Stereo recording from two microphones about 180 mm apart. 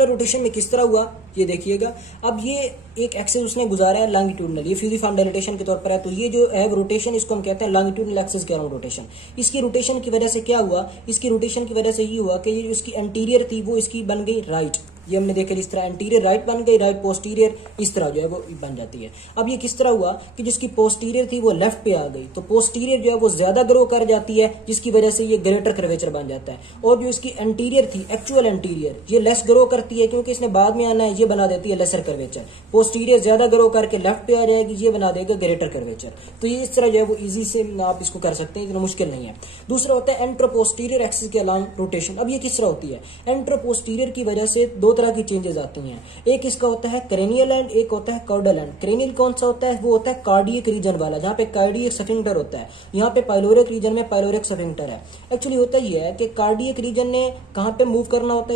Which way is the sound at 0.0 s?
40° left (ahead or behind).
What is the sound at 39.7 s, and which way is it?
A woman's voice, 30° left (ahead or behind).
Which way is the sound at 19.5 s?
30° left (ahead or behind).